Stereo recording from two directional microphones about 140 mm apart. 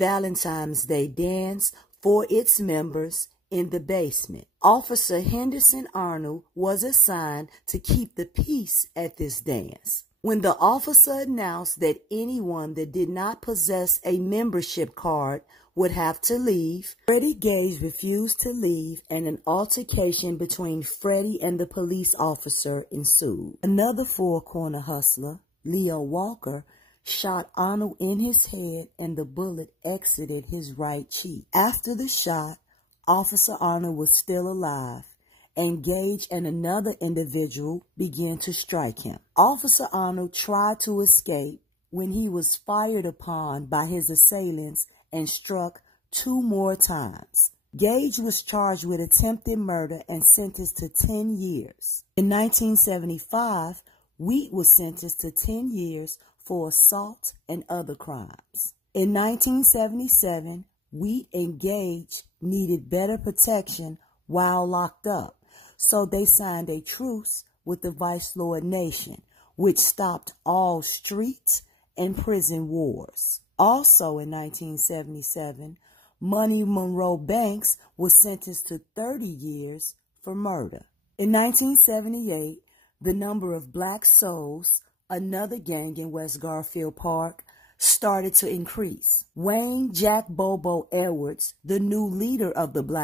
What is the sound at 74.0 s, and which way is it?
Speech, 45° left (ahead or behind).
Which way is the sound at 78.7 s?
20° left (ahead or behind).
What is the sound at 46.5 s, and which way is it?
Speech, 40° left (ahead or behind).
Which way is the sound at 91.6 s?
Centre (ahead or behind).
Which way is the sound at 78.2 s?
40° left (ahead or behind).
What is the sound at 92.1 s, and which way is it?
Speech, 25° left (ahead or behind).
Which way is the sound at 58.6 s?
40° left (ahead or behind).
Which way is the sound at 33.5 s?
45° left (ahead or behind).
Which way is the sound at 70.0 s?
40° left (ahead or behind).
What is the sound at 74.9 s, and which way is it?
Speech, 40° left (ahead or behind).